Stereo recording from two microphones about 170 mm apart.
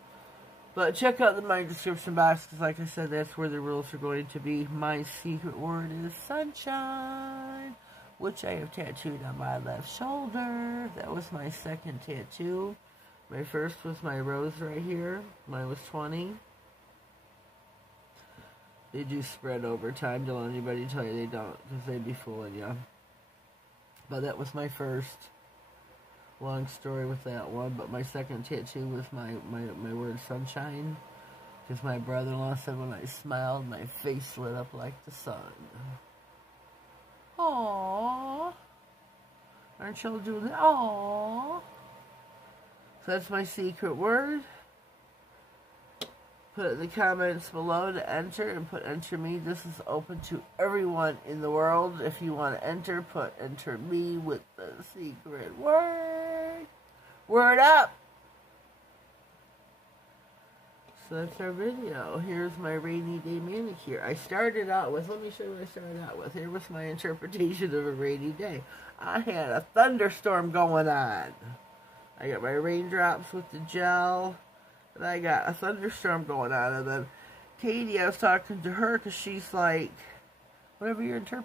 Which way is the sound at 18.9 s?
10° right (ahead or behind).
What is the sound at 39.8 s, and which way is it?
Speech, 15° right (ahead or behind).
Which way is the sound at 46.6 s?
15° right (ahead or behind).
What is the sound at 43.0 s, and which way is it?
Speech, 15° right (ahead or behind).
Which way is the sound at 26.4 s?
15° right (ahead or behind).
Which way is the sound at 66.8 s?
Centre (ahead or behind).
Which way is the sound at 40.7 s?
20° right (ahead or behind).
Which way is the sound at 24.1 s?
15° right (ahead or behind).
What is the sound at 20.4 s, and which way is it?
Speech, 10° right (ahead or behind).